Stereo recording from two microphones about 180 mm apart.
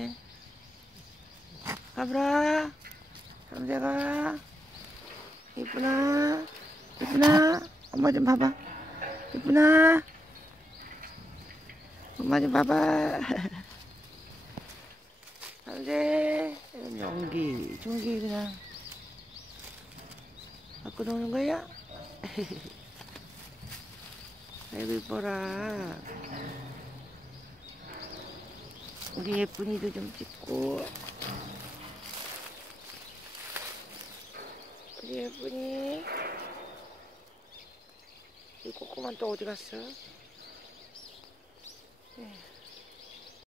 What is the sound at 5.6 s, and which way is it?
Speech, 15° right (ahead or behind).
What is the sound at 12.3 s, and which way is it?
Speech, centre (ahead or behind).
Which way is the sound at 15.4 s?
5° right (ahead or behind).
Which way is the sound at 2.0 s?
Centre (ahead or behind).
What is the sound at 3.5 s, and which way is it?
Speech, 10° right (ahead or behind).